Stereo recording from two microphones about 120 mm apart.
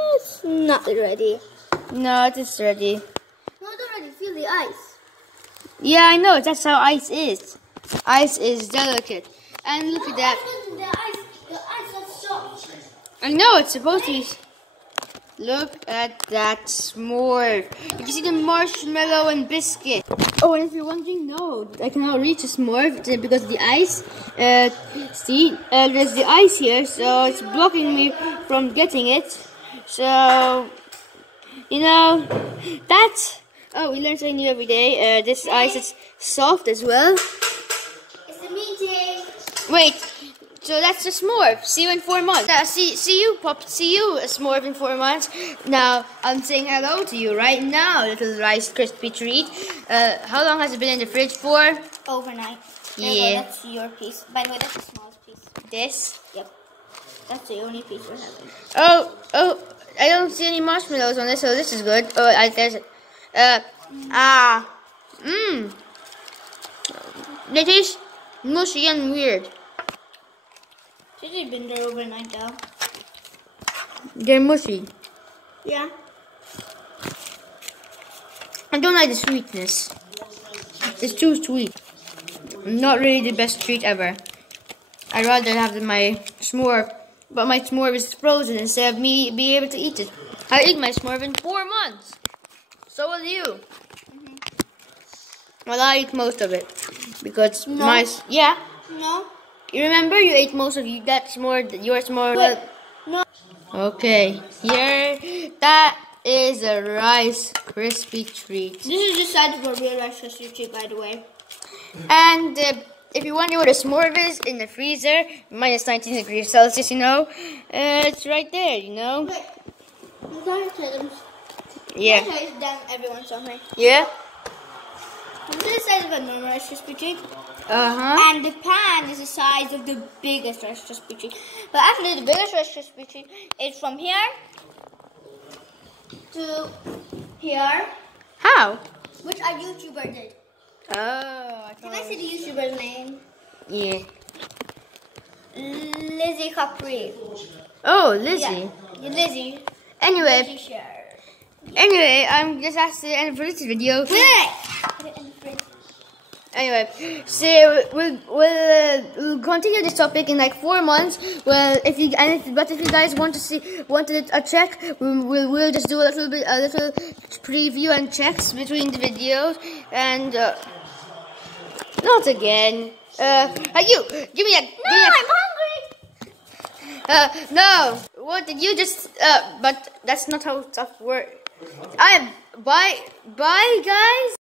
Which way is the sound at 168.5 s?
5° left (ahead or behind).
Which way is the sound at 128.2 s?
55° left (ahead or behind).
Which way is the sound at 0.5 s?
45° left (ahead or behind).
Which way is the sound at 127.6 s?
15° right (ahead or behind).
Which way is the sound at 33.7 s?
20° left (ahead or behind).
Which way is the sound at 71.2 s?
55° left (ahead or behind).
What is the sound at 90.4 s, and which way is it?
Speech, 5° left (ahead or behind).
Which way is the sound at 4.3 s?
20° left (ahead or behind).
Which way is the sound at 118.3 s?
60° left (ahead or behind).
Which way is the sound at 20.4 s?
20° left (ahead or behind).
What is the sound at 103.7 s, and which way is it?
Speech, centre (ahead or behind).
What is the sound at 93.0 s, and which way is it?
Speech, 10° left (ahead or behind).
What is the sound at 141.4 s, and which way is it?
A child's voice, 15° right (ahead or behind).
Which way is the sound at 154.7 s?
20° right (ahead or behind).